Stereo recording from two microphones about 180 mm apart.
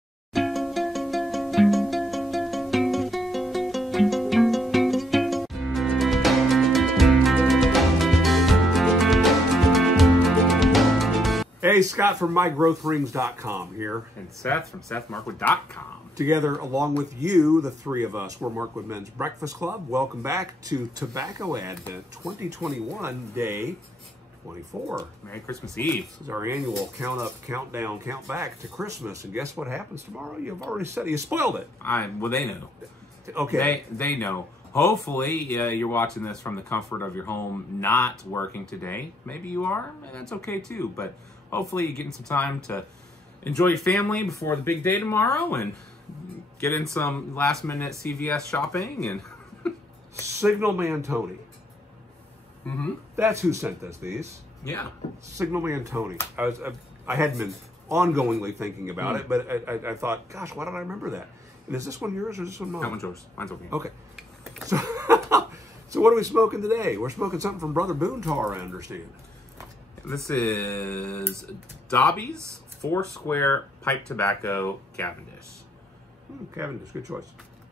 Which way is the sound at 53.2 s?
15° right (ahead or behind).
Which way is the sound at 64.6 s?
20° right (ahead or behind).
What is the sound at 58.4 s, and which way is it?
Speech, 15° right (ahead or behind).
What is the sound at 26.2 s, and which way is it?
Speech, 15° right (ahead or behind).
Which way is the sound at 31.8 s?
10° left (ahead or behind).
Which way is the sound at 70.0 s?
5° left (ahead or behind).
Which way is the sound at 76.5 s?
15° right (ahead or behind).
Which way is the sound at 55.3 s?
15° right (ahead or behind).